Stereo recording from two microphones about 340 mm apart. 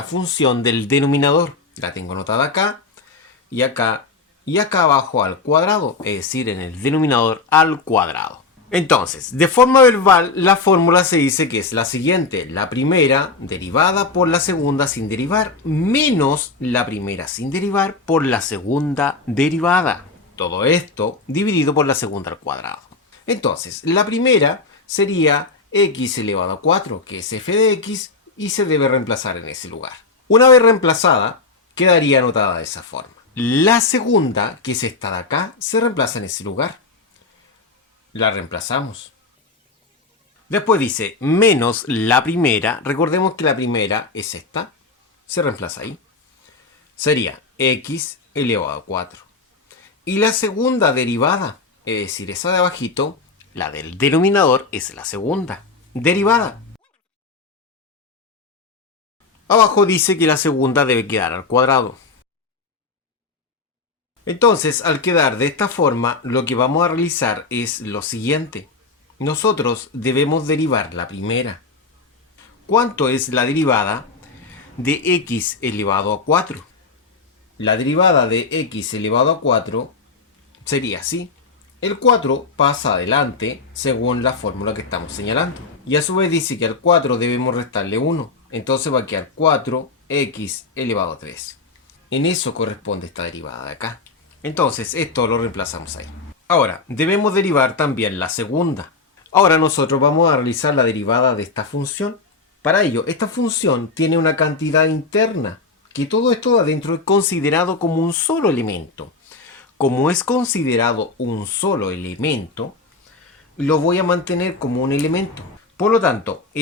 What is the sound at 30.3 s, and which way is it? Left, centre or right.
Speech, centre.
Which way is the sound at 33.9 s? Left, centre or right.
Left.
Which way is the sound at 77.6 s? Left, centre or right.
Left.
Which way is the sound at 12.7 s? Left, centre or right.
Left.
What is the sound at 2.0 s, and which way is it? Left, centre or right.
Speech, left.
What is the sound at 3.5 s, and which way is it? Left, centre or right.
Speech, centre.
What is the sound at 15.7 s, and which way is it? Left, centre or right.
Speech, centre.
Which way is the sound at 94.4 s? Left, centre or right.
Centre.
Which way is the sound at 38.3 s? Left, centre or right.
Left.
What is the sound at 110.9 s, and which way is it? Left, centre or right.
Speech, left.